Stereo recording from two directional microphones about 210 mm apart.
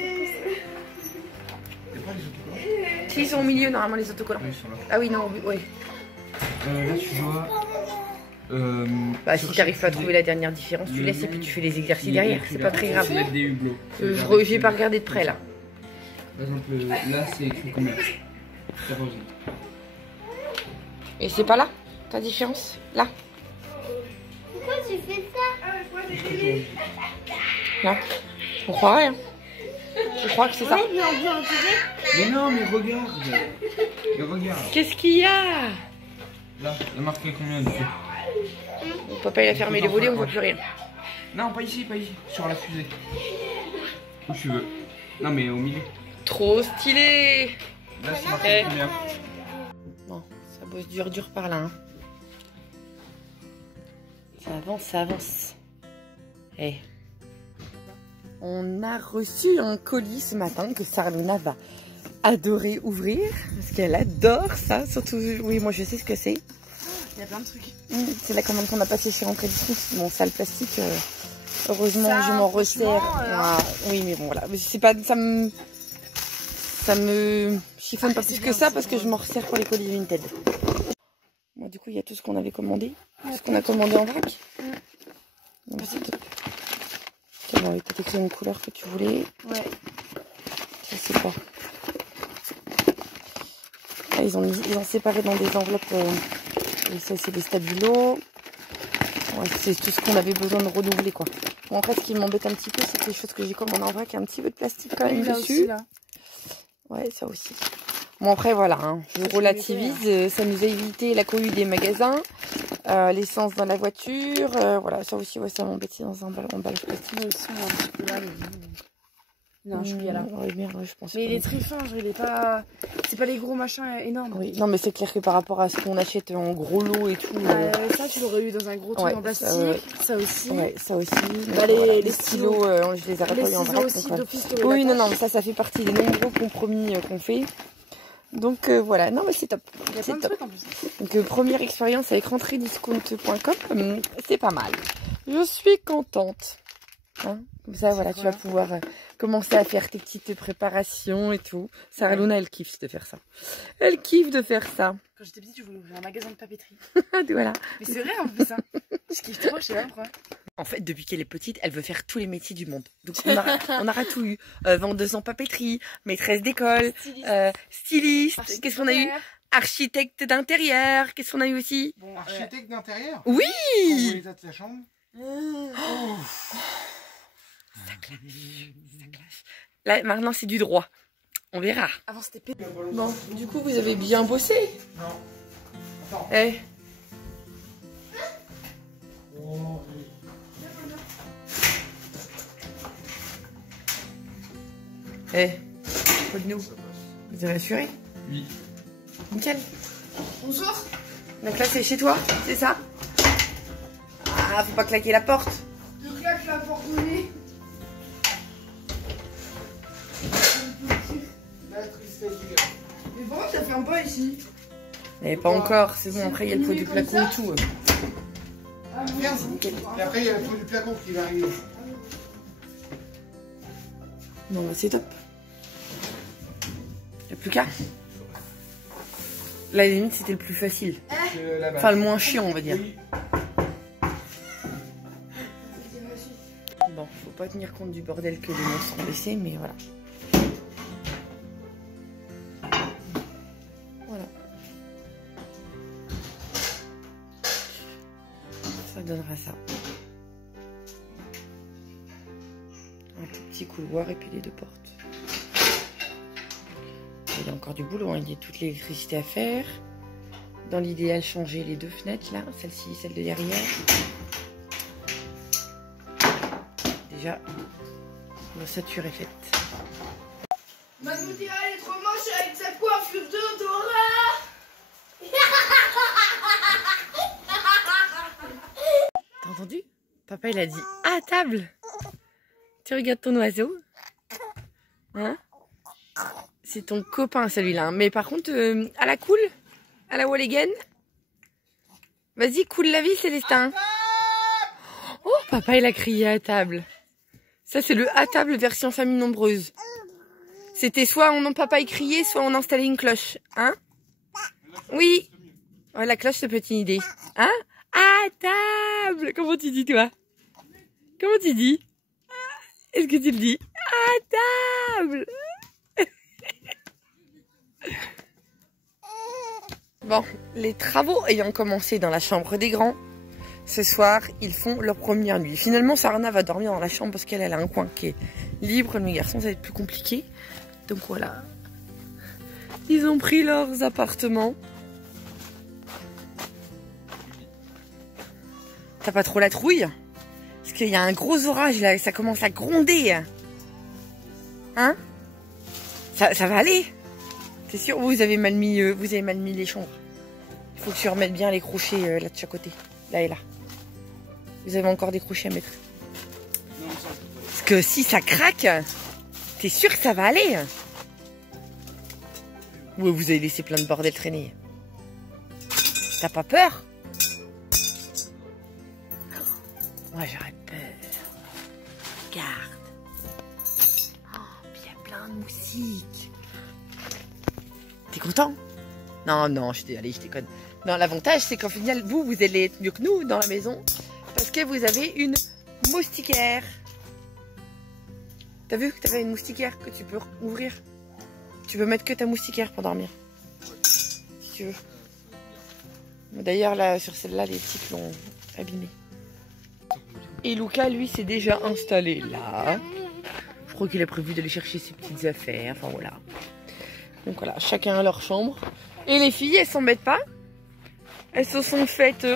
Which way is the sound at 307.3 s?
5° left (ahead or behind).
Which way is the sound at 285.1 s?
5° left (ahead or behind).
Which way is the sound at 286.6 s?
5° left (ahead or behind).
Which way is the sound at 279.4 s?
Centre (ahead or behind).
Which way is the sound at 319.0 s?
15° right (ahead or behind).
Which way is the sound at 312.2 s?
5° left (ahead or behind).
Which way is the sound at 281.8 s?
15° right (ahead or behind).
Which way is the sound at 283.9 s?
15° right (ahead or behind).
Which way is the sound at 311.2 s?
5° left (ahead or behind).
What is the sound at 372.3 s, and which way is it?
Music, centre (ahead or behind).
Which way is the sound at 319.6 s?
5° right (ahead or behind).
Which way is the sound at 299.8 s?
15° right (ahead or behind).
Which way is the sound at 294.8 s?
5° left (ahead or behind).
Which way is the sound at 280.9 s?
Centre (ahead or behind).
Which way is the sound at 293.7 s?
25° right (ahead or behind).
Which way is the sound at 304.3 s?
15° right (ahead or behind).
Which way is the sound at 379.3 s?
Centre (ahead or behind).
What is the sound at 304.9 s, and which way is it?
Speech, 5° left (ahead or behind).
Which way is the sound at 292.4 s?
5° left (ahead or behind).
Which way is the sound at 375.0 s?
10° right (ahead or behind).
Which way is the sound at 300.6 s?
5° left (ahead or behind).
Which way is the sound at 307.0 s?
20° right (ahead or behind).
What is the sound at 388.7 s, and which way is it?
Speech, 10° right (ahead or behind).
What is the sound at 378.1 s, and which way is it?
Music, 20° right (ahead or behind).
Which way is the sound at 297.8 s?
5° left (ahead or behind).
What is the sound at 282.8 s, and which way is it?
Speech, centre (ahead or behind).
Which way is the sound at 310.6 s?
15° right (ahead or behind).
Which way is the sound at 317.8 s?
5° left (ahead or behind).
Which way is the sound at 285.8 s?
15° right (ahead or behind).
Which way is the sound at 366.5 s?
5° right (ahead or behind).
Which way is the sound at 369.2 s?
Centre (ahead or behind).